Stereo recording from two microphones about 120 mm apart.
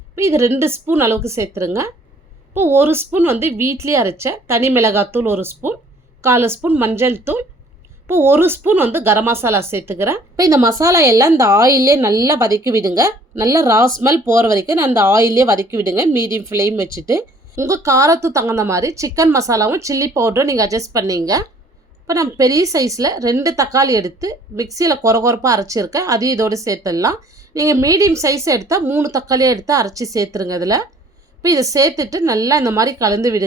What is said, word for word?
இப்போ இது ரெண்டு ஸ்பூன் அளவுக்கு சேர்த்துருங்க. இப்போ ஒரு ஸ்பூன் வந்து வீட்லேயே அரைச்ச தனி மிளகாத்தூள் ஒரு ஸ்பூன், கால் ஸ்பூன் மஞ்சள் தூள், இப்போ ஒரு ஸ்பூன் வந்து கரம் மசாலா சேர்த்துக்கிறேன். இப்போ இந்த மசாலா எல்லாம் இந்த ஆயிலே நல்லா வதக்கி விடுங்க. நல்லா ரா ஸ்மெல் போகிற வரைக்கும் நான் அந்த ஆயிலே வதக்கி விடுங்க மீடியம் ஃப்ளேம் வச்சுட்டு. உங்கள் காரத்துக்கு தகுந்த மாதிரி சிக்கன் மசாலாவும் சில்லி பவுடரும் நீங்கள் அட்ஜஸ்ட் பண்ணிங்க. இப்போ நம்ம பெரிய சைஸில் ரெண்டு தக்காளி எடுத்து மிக்சியில் கொர கொரப்பாக அரைச்சிருக்கேன், அதையும் இதோடு சேர்த்துடலாம். நீங்கள் மீடியம் சைஸ் எடுத்தால் மூணு தக்காளியாக எடுத்து அரைச்சி சேர்த்துருங்க. இதில் இப்போ இதை சேர்த்துட்டு நல்லா இந்த மாதிரி கலந்து விடுங்க.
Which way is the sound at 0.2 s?
25° right (ahead or behind).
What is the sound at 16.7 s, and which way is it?
A woman's voice, 25° right (ahead or behind).